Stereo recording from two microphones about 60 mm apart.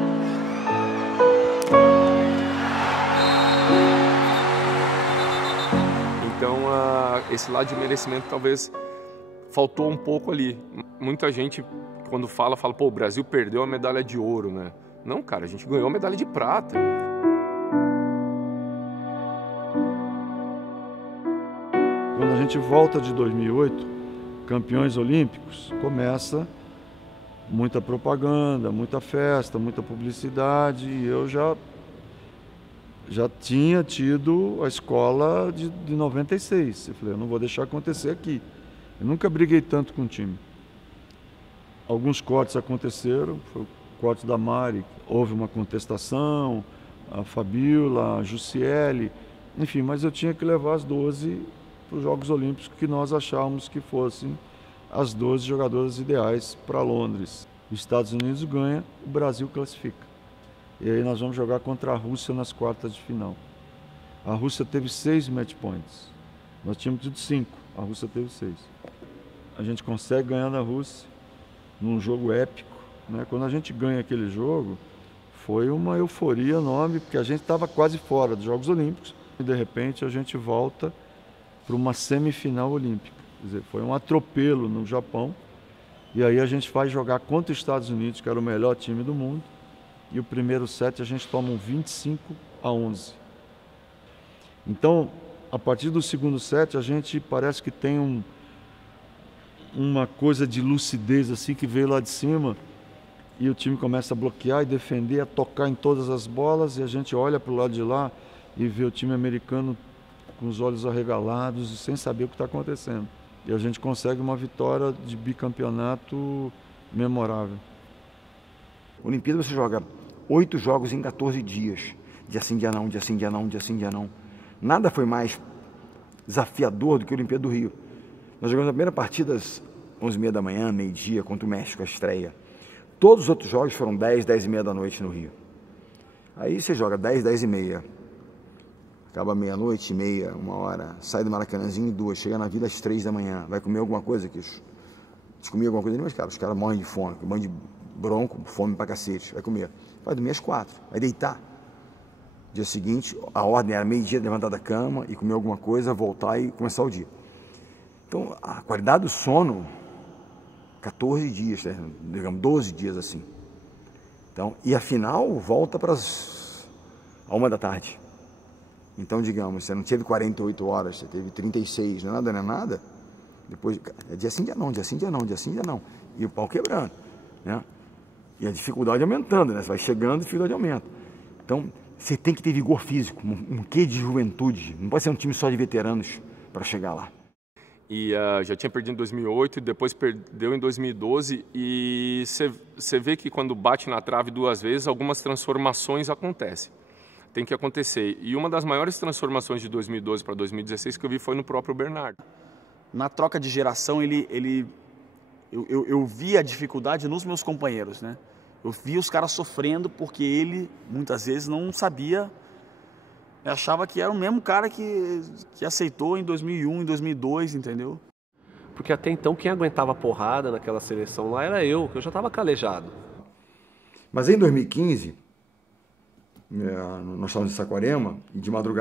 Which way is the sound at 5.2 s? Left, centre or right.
Centre.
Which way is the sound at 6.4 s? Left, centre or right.
Right.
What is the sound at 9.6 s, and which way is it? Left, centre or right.
Speech, right.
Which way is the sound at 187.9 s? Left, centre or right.
Right.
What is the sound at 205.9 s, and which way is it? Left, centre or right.
Speech, right.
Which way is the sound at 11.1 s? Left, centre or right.
Right.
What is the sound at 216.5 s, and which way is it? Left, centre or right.
Speech, right.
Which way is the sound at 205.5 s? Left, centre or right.
Right.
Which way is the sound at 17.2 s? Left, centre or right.
Centre.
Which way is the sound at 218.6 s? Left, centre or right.
Right.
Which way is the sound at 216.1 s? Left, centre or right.
Right.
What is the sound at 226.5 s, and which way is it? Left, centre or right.
Speech, left.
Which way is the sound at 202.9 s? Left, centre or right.
Right.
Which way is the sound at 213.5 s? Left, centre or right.
Right.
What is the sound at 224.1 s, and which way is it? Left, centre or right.
Speech, left.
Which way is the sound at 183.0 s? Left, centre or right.
Left.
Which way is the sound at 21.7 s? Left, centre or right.
Centre.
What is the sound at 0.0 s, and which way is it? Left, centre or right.
Music, centre.